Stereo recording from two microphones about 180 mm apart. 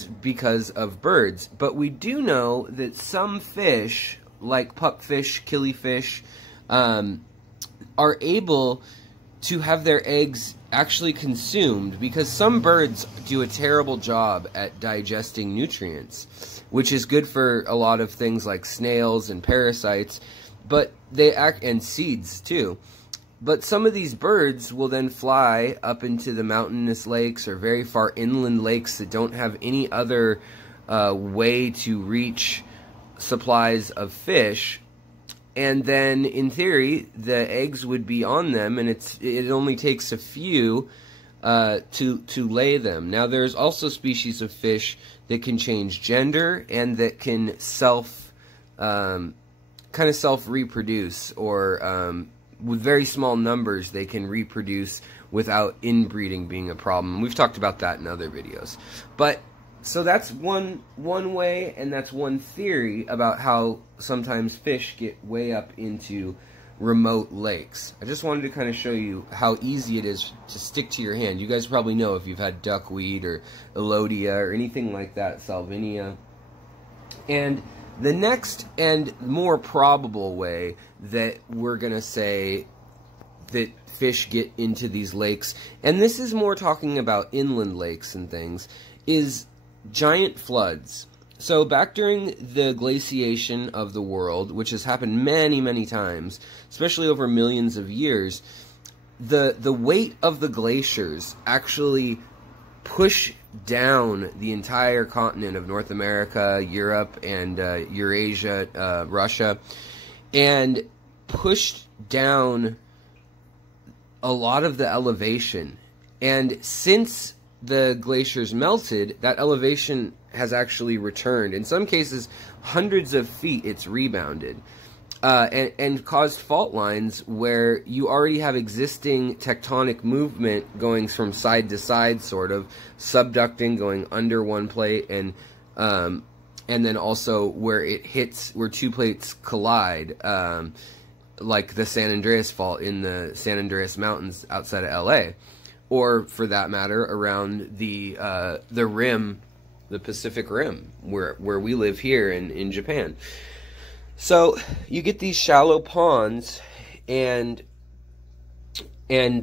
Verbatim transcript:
because of birds. But we do know that some fish, like pupfish, killifish, um, are able to have their eggs actually consumed, because some birds do a terrible job at digesting nutrients, which is good for a lot of things like snails and parasites, but they act, and seeds too. But some of these birds will then fly up into the mountainous lakes or very far inland lakes that don't have any other uh, way to reach supplies of fish. And then, in theory, the eggs would be on them, and it's it only takes a few uh, to to lay them. Now, there's also species of fish that can change gender and that can self um, kind of self reproduce, or um, with very small numbers, they can reproduce without inbreeding being a problem. We've talked about that in other videos, but. So that's one one way, and that's one theory about how sometimes fish get way up into remote lakes. I just wanted to kind of show you how easy it is to stick to your hand. You guys probably know if you've had duckweed or Elodia or anything like that, Salvinia. And the next and more probable way that we're going to say that fish get into these lakes, and this is more talking about inland lakes and things, is giant floods. So back during the glaciation of the world, which has happened many, many times, especially over millions of years, the the weight of the glaciers actually push down the entire continent of North America, Europe, and uh, Eurasia, uh, Russia, and pushed down a lot of the elevation. And since the glaciers melted, that elevation has actually returned. In some cases, hundreds of feet it's rebounded, uh, and, and caused fault lines where you already have existing tectonic movement going from side to side, sort of, subducting, going under one plate, and um, and then also where it hits, where two plates collide, um, like the San Andreas Fault in the San Andreas Mountains outside of L A, or for that matter, around the uh, the rim, the Pacific Rim, where where we live here in in Japan. So you get these shallow ponds, and and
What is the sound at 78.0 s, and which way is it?
Speech, 15° right (ahead or behind).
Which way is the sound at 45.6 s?
25° right (ahead or behind).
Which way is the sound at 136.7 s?
20° right (ahead or behind).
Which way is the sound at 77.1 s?
10° right (ahead or behind).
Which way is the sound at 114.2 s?
15° right (ahead or behind).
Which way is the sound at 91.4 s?
25° right (ahead or behind).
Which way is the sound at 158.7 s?
Centre (ahead or behind).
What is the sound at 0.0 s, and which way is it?
Speech, 15° right (ahead or behind).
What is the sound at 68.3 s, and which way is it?
Speech, 10° right (ahead or behind).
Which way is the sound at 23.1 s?
20° right (ahead or behind).